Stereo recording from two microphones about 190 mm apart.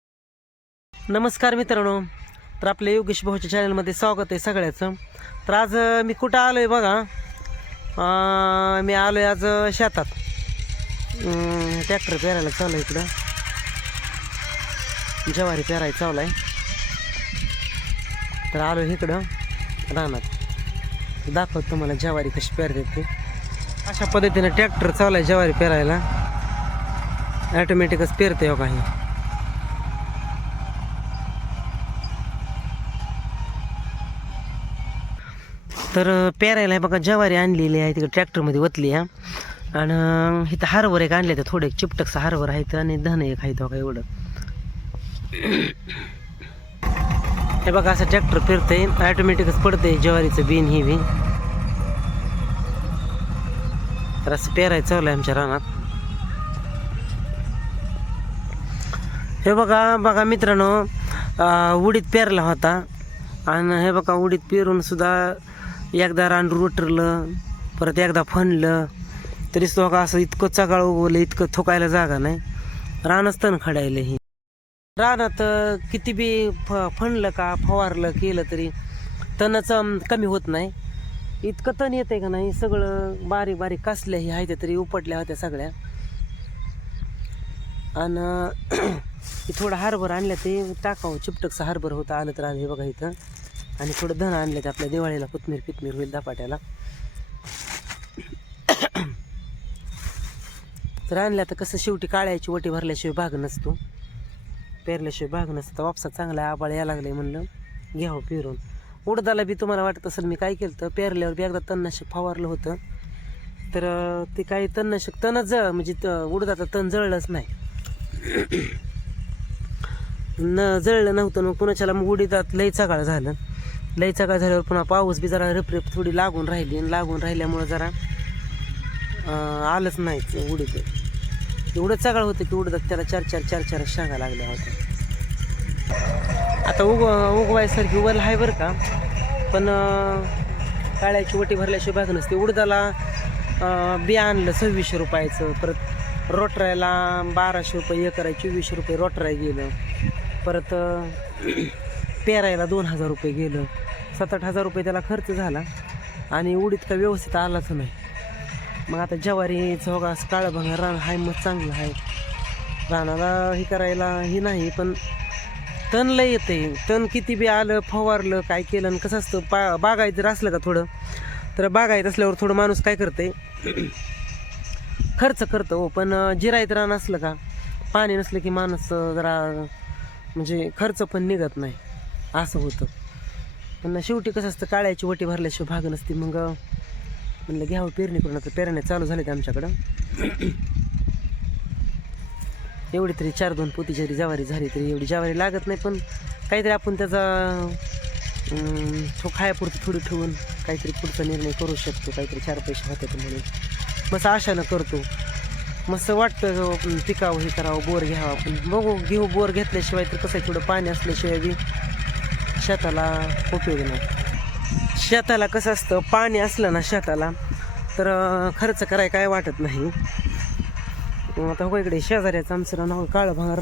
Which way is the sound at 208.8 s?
10° left (ahead or behind).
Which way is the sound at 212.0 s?
70° right (ahead or behind).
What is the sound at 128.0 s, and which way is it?
Vehicle, 70° right (ahead or behind).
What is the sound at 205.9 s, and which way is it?
Speech, 10° left (ahead or behind).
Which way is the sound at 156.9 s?
15° left (ahead or behind).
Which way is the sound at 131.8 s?
5° left (ahead or behind).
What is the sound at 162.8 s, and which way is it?
Speech, 10° left (ahead or behind).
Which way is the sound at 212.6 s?
5° left (ahead or behind).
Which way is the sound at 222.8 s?
25° left (ahead or behind).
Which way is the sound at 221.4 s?
10° left (ahead or behind).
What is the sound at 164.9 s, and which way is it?
Music, 60° right (ahead or behind).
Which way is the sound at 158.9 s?
10° left (ahead or behind).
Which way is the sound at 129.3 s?
10° left (ahead or behind).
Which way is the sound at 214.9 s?
Centre (ahead or behind).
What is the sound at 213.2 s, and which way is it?
Speech, 70° right (ahead or behind).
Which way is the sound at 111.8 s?
10° left (ahead or behind).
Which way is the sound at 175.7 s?
25° left (ahead or behind).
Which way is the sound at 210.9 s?
70° right (ahead or behind).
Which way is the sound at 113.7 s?
10° left (ahead or behind).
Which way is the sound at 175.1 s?
10° left (ahead or behind).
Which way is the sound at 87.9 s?
10° left (ahead or behind).